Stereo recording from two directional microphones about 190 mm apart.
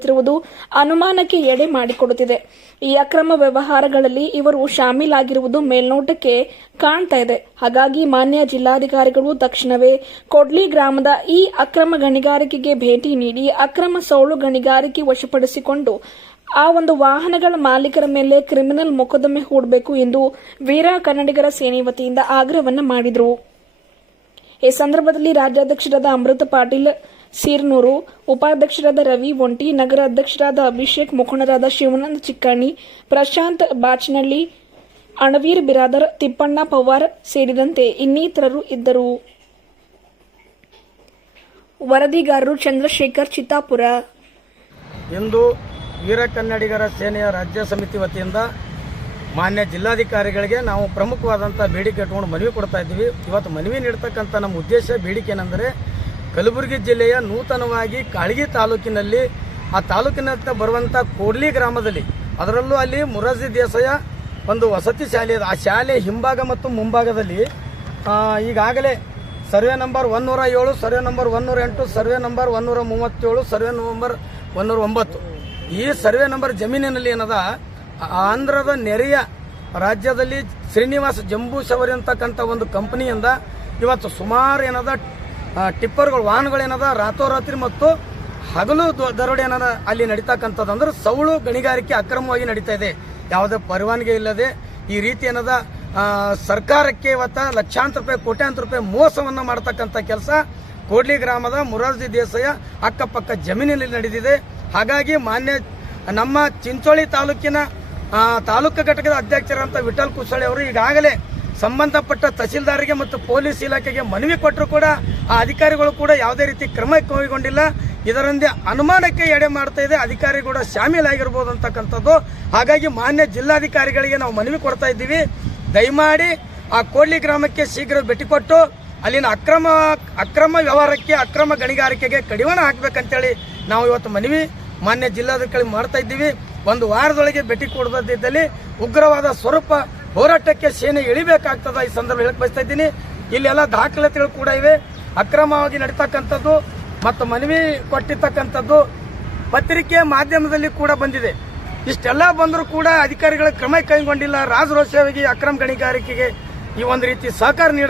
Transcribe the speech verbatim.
ಇರುವುದು ಅನುಮಾನಕ್ಕೆ ಎಡೆ ಮಾಡಿಕೊಡುತ್ತಿದೆ. ಈ ಅಕ್ರಮ ವ್ಯವಹಾರಗಳಲ್ಲಿ ಇವರು ಶಾಮೀಲಾಗಿರುವುದು ಮೇಲ್ನೋಟಕ್ಕೆ ಕಾಣ್ತಾ ಇದೆ. ಹಾಗಾಗಿ ಮಾನ್ಯ ಜಿಲ್ಲಾಧಿಕಾರಿಗಳು ತಕ್ಷಣವೇ ಕೊಡ್ಲಿ ಗ್ರಾಮದ ಈ ಅಕ್ರಮ ಗಣಿಗಾರಿಕೆಗೆ ಭೇಟಿ ನೀಡಿ ಅಕ್ರಮ ಸೌಳು ಗಣಿಗಾರಿಕೆ ವಶಪಡಿಸಿಕೊಂಡು ಆ ಒಂದು ವಾಹನಗಳ ಮಾಲೀಕರ ಮೇಲೆ ಕ್ರಿಮಿನಲ್ ಮೊಕದ್ದಮೆ ಹೂಡಬೇಕು ಎಂದು ವೀರ ಕನ್ನಡಿಗರ ಸೇನೆ ವತಿಯಿಂದ ಆಗ್ರಹವನ್ನ ಮಾಡಿದರು. ಈ ಸಂದರ್ಭದಲ್ಲಿ ರಾಜ್ಯಾಧ್ಯಕ್ಷರಾದ ಅಮೃತ ಪಾಟೀಲ್ ಸೀರ್ನೂರು, ಉಪಾಧ್ಯಕ್ಷರಾದ ರವಿ ಒಂಟಿ, ನಗರ ಅಧ್ಯಕ್ಷರಾದ ಅಭಿಷೇಕ್, ಮುಖಂಡರಾದ ಶಿವಾನಂದ ಚಿಕ್ಕಣ್ಣಿ, ಪ್ರಶಾಂತ್ ಬಾಚನಹಳ್ಳಿ, ಅಣವೀರ್ ಬಿರಾದರ್, ತಿಪ್ಪಣ್ಣ ಪವಾರ್ ಸೇರಿದಂತೆ ಇನ್ನಿತರರು ಇದ್ದರು. ವರದಿಗಾರರು ಚಂದ್ರಶೇಖರ್ ಚಿತ್ತಾಪುರ. ಇಂದು ವೀರ ಕನ್ನಡಿಗರ ಸೇನೆಯ ರಾಜ್ಯ ಸಮಿತಿ ವತಿಯಿಂದ ಮಾನ್ಯ ಜಿಲ್ಲಾಧಿಕಾರಿಗಳಿಗೆ ನಾವು ಪ್ರಮುಖವಾದಂಥ ಬೇಡಿಕೆ ಇಟ್ಕೊಂಡು ಮನವಿ ಕೊಡ್ತಾ ಇದ್ದೀವಿ. ಇವತ್ತು ಮನವಿ ನೀಡತಕ್ಕಂಥ ನಮ್ಮ ಉದ್ದೇಶ ಬೇಡಿಕೆ ಏನೆಂದರೆ, ಕಲಬುರಗಿ ಜಿಲ್ಲೆಯ ನೂತನವಾಗಿ ಕಾಳಗಿ ತಾಲೂಕಿನಲ್ಲಿ ಆ ತಾಲೂಕಿನತ್ತ ಬರುವಂಥ ಕೋಡ್ಲಿ ಗ್ರಾಮದಲ್ಲಿ, ಅದರಲ್ಲೂ ಅಲ್ಲಿ ಮೊರಾರ್ಜಿ ದೇಸಾಯ ಒಂದು ವಸತಿ ಶಾಲೆ ಇದೆ. ಆ ಶಾಲೆ ಹಿಂಭಾಗ ಮತ್ತು ಮುಂಭಾಗದಲ್ಲಿ ಈಗಾಗಲೇ ಸರ್ವೆ ನಂಬರ್ ಒನ್ನೂರ ಏಳು, ಸರ್ವೆ ನಂಬರ್ ಒನ್ನೂರ ಎಂಟು, ಸರ್ವೆ ನಂಬರ್ ಒನ್ನೂರ ಮೂವತ್ತೇಳು, ಸರ್ವೆ ನಂಬರ್ ಒನ್ನೂರ ಒಂಬತ್ತು ಈ ಸರ್ವೆ ನಂಬರ್ ಜಮೀನಿನಲ್ಲಿ ಏನದ ಆಂಧ್ರದ ನೆರೆಯ ರಾಜ್ಯದಲ್ಲಿ ಶ್ರೀನಿವಾಸ ಜಂಬೂ ಸವರಿ ಅಂತಕ್ಕಂಥ ಒಂದು ಕಂಪನಿಯಿಂದ ಇವತ್ತು ಸುಮಾರು ಏನದ ಟಿಪ್ಪರ್ಗಳು ವಾಹನಗಳೇನದ ರಾತ್ರೋರಾತ್ರಿ ಮತ್ತು ಹಗಲು ದರೋಡೆ ಏನದ ಅಲ್ಲಿ ನಡೀತಕ್ಕಂಥದ್ದು. ಅಂದ್ರೆ ಸೌಳು ಗಣಿಗಾರಿಕೆ ಅಕ್ರಮವಾಗಿ ನಡೀತಾ ಇದೆ, ಯಾವುದೇ ಪರವಾನಗಿ ಇಲ್ಲದೆ. ಈ ರೀತಿ ಏನದ ಸರ್ಕಾರಕ್ಕೆ ಇವತ್ತ ಲಕ್ಷಾಂತರ ರೂಪಾಯಿ ಕೋಟ್ಯಾಂತರ ರೂಪಾಯಿ ಮೋಸವನ್ನು ಮಾಡತಕ್ಕಂಥ ಕೆಲಸ ಕೋಡ್ಲಿ ಗ್ರಾಮದ ಮೊರಾರ್ಜಿ ದೇಸಾಯ ಅಕ್ಕಪಕ್ಕ ಜಮೀನಿನಲ್ಲಿ ನಡೆದಿದೆ. ಹಾಗಾಗಿ ಮಾನ್ಯ ನಮ್ಮ ಚಿಂಚೋಳಿ ತಾಲೂಕಿನ ತಾಲೂಕು ಘಟಕದ ಅಧ್ಯಕ್ಷರಂತ ವಿಠಲ್ ಕುಸಳೆ ಅವರು ಈಗಾಗಲೇ ಸಂಬಂಧಪಟ್ಟ ತಹಸೀಲ್ದಾರಿಗೆ ಮತ್ತು ಪೊಲೀಸ್ ಇಲಾಖೆಗೆ ಮನವಿ ಕೊಟ್ಟರು ಕೂಡ ಆ ಅಧಿಕಾರಿಗಳು ಕೂಡ ಯಾವುದೇ ರೀತಿ ಕ್ರಮ ಕೈಗೊಂಡಿಲ್ಲ. ಇದರಿಂದ ಅನುಮಾನಕ್ಕೆ ಎಡೆ ಮಾಡ್ತಾ ಇದೆ, ಅಧಿಕಾರಿ ಕೂಡ ಶಾಮೀಲಾಗಿರ್ಬೋದು ಅಂತಕ್ಕಂಥದ್ದು. ಹಾಗಾಗಿ ಮಾನ್ಯ ಜಿಲ್ಲಾಧಿಕಾರಿಗಳಿಗೆ ನಾವು ಮನವಿ ಕೊಡ್ತಾ ಇದ್ದೀವಿ, ದಯಮಾಡಿ ಆ ಕೋಡ್ಲಿ ಗ್ರಾಮಕ್ಕೆ ಶೀಘ್ರ ಭೇಟಿ ಕೊಟ್ಟು ಅಲ್ಲಿನ ಅಕ್ರಮ ಅಕ್ರಮ ವ್ಯವಹಾರಕ್ಕೆ ಅಕ್ರಮ ಗಣಿಗಾರಿಕೆಗೆ ಕಡಿವಾಣ ಹಾಕಬೇಕಂತೇಳಿ ನಾವು ಇವತ್ತು ಮನವಿ ಮಾನ್ಯ ಜಿಲ್ಲಾಧಿಕಾರಿ ಮಾಡ್ತಾ ಇದ್ದೀವಿ. ಒಂದು ವಾರದೊಳಗೆ ಭೇಟಿ ಕೊಡದಿದ್ದಲ್ಲಿ ಉಗ್ರವಾದ ಸ್ವರೂಪ ಹೋರಾಟಕ್ಕೆ ಸೇನೆ ಇಳಿಬೇಕಾಗ್ತದ ಈ ಸಂದರ್ಭ ಹೇಳಕ್ ಬಯಸ್ತಾ ಇದ್ದೀನಿ. ಇಲ್ಲೆಲ್ಲ ದಾಖಲಾತಿಗಳು ಕೂಡ ಇವೆ, ಅಕ್ರಮವಾಗಿ ನಡೀತಕ್ಕಂಥದ್ದು ಮತ್ತು ಮನವಿ ಕೊಟ್ಟಿರ್ತಕ್ಕಂಥದ್ದು ಪತ್ರಿಕೆ ಮಾಧ್ಯಮದಲ್ಲಿ ಕೂಡ ಬಂದಿದೆ. ಇಷ್ಟೆಲ್ಲ ಬಂದರೂ ಕೂಡ ಅಧಿಕಾರಿಗಳ ಕ್ರಮ ಕೈಗೊಂಡಿಲ್ಲ. ರಾಜರೋಷವಾಗಿ ಅಕ್ರಮ ಗಣಿಗಾರಿಕೆಗೆ ಈ ಒಂದು ರೀತಿ ಸಹಕಾರ ನೀಡ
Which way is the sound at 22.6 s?
15° right (ahead or behind).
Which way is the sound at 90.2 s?
Centre (ahead or behind).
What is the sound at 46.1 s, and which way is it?
Speech, 10° left (ahead or behind).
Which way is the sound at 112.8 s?
Centre (ahead or behind).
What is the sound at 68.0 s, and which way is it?
A man's voice, 5° right (ahead or behind).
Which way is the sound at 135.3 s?
Centre (ahead or behind).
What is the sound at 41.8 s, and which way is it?
A woman's voice, 10° right (ahead or behind).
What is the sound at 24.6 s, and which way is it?
Speech, 15° right (ahead or behind).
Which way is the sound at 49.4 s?
Centre (ahead or behind).